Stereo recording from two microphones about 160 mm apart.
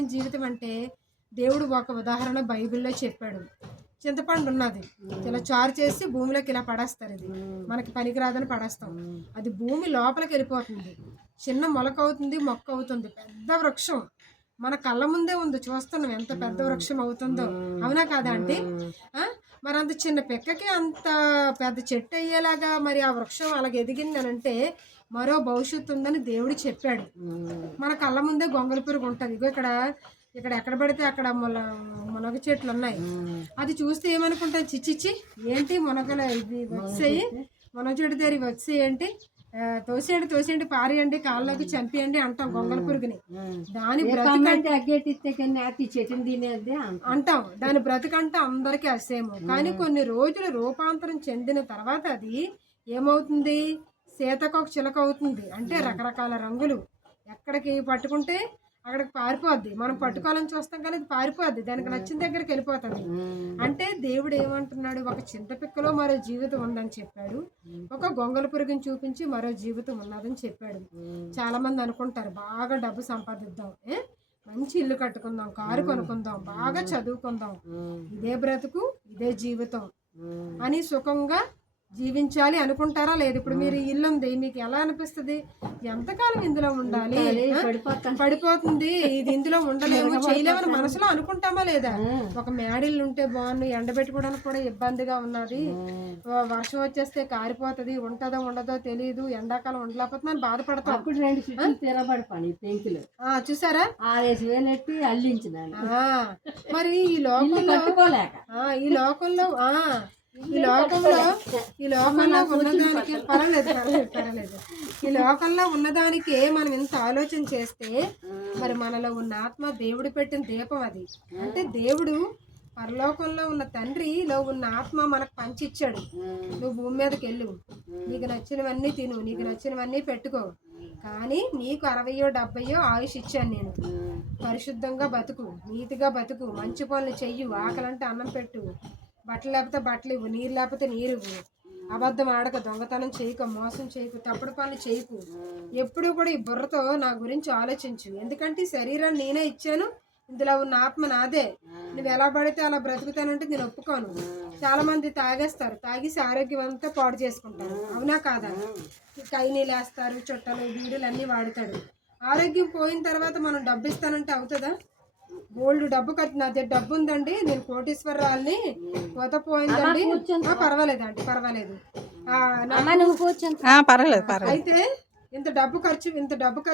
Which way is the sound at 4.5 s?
15° left (ahead or behind).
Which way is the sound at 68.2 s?
15° left (ahead or behind).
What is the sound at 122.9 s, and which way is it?
Speech, 25° left (ahead or behind).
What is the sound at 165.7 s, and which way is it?
Speech, 20° left (ahead or behind).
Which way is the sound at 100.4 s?
20° left (ahead or behind).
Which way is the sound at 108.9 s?
20° left (ahead or behind).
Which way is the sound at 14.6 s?
15° left (ahead or behind).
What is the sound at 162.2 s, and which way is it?
Speech, 20° left (ahead or behind).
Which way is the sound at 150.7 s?
25° left (ahead or behind).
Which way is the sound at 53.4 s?
15° left (ahead or behind).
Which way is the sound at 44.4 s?
45° right (ahead or behind).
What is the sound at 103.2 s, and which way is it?
Speech, 20° left (ahead or behind).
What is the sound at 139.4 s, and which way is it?
A woman's voice, 20° left (ahead or behind).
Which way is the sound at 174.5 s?
20° left (ahead or behind).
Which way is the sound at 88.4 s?
20° left (ahead or behind).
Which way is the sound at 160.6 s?
45° left (ahead or behind).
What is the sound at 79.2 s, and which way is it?
A woman's voice, 20° left (ahead or behind).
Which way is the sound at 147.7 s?
20° left (ahead or behind).